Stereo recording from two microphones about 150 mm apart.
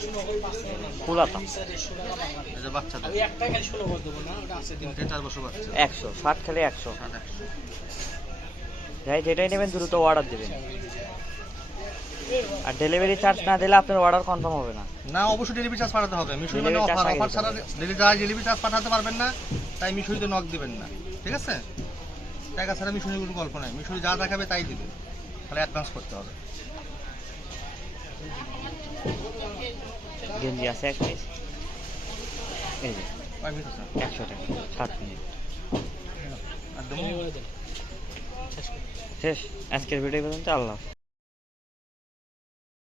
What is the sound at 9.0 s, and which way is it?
A man's voice, 10° left (ahead or behind).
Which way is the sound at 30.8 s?
15° left (ahead or behind).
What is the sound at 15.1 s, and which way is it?
A man's voice, 15° left (ahead or behind).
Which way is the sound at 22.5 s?
20° left (ahead or behind).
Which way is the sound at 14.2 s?
5° right (ahead or behind).